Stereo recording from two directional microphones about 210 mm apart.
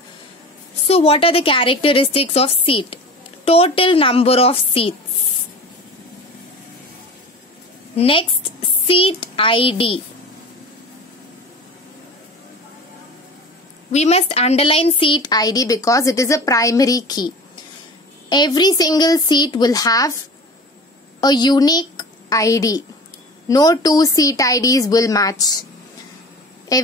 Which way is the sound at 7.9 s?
25° left (ahead or behind).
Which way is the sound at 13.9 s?
30° left (ahead or behind).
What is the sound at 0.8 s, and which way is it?
A woman's voice, 25° left (ahead or behind).